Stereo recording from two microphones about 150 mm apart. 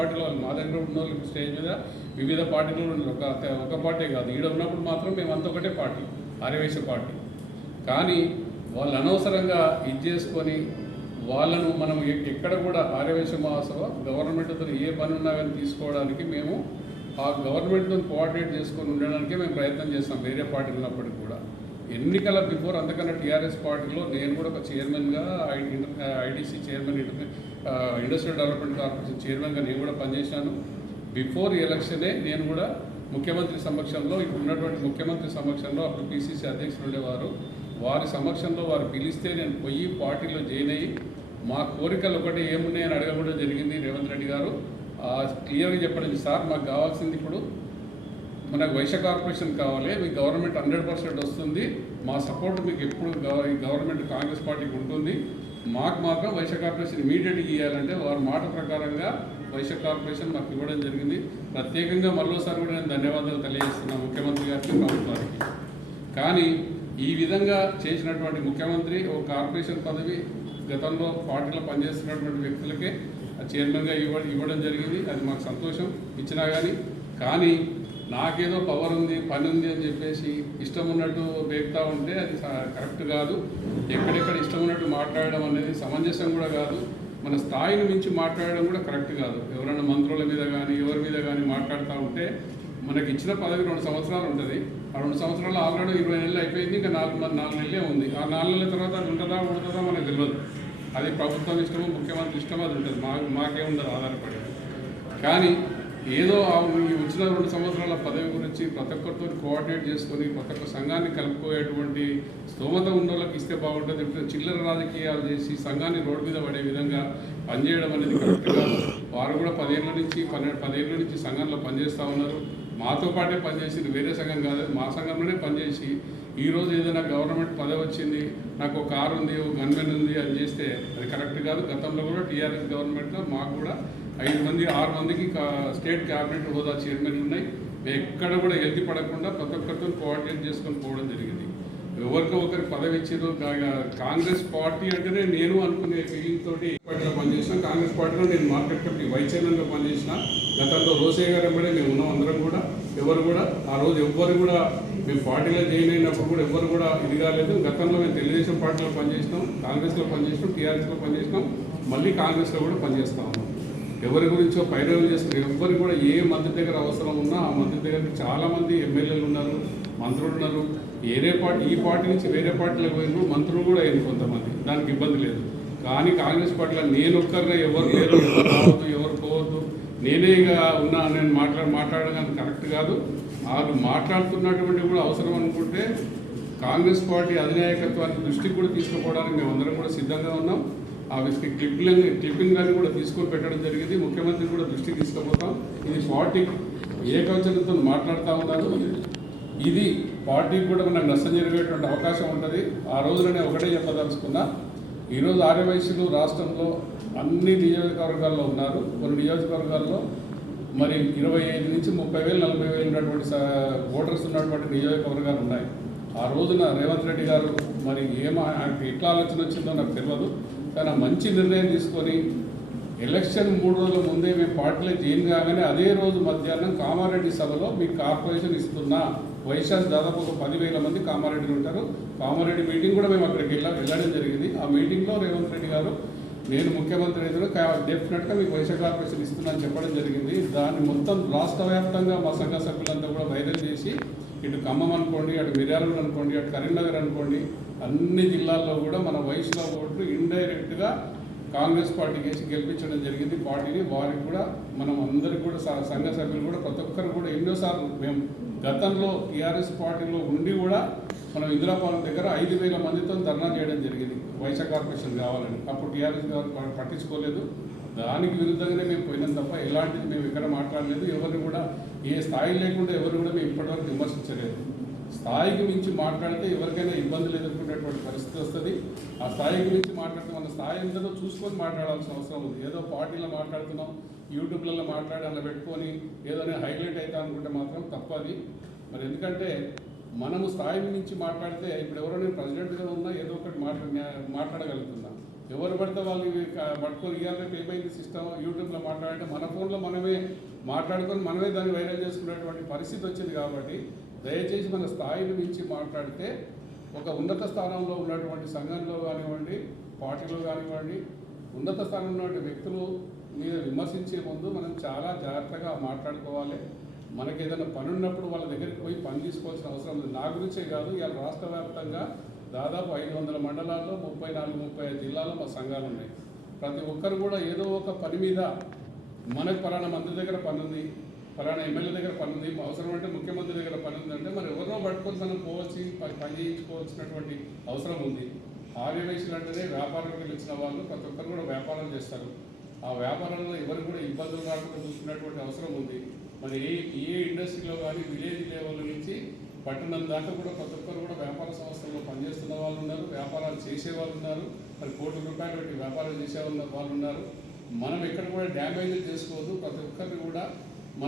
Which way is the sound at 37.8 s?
25° left (ahead or behind).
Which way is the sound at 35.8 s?
25° left (ahead or behind).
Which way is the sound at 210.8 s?
20° left (ahead or behind).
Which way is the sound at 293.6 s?
20° left (ahead or behind).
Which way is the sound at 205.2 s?
20° left (ahead or behind).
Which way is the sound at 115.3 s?
25° left (ahead or behind).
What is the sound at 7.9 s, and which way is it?
A man's voice, 25° left (ahead or behind).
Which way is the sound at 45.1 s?
25° left (ahead or behind).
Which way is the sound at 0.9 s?
25° left (ahead or behind).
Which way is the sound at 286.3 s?
20° left (ahead or behind).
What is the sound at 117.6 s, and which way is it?
A man's voice, 25° left (ahead or behind).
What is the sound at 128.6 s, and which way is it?
A man's voice, 20° left (ahead or behind).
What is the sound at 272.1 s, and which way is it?
Speech, 20° left (ahead or behind).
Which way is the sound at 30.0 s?
25° left (ahead or behind).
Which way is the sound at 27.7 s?
25° left (ahead or behind).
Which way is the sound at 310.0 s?
20° left (ahead or behind).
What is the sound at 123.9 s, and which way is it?
A man's voice, 20° left (ahead or behind).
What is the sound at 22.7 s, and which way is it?
A man's voice, 25° left (ahead or behind).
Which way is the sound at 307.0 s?
20° left (ahead or behind).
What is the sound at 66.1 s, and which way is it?
A man's voice, 20° left (ahead or behind).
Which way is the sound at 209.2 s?
20° left (ahead or behind).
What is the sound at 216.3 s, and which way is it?
A man's voice, 20° left (ahead or behind).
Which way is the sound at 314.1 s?
20° left (ahead or behind).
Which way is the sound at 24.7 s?
25° left (ahead or behind).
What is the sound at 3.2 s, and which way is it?
A man's voice, 25° left (ahead or behind).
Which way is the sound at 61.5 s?
20° left (ahead or behind).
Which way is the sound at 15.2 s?
25° left (ahead or behind).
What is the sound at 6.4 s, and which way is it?
A man's voice, 25° left (ahead or behind).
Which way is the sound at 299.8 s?
20° left (ahead or behind).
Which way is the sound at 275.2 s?
20° left (ahead or behind).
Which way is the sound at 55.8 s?
20° left (ahead or behind).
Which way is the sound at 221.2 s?
20° left (ahead or behind).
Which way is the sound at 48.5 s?
25° left (ahead or behind).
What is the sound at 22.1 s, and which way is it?
A man's voice, 25° left (ahead or behind).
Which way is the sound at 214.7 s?
20° left (ahead or behind).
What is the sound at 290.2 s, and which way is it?
Speech, 20° left (ahead or behind).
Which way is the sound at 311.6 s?
20° left (ahead or behind).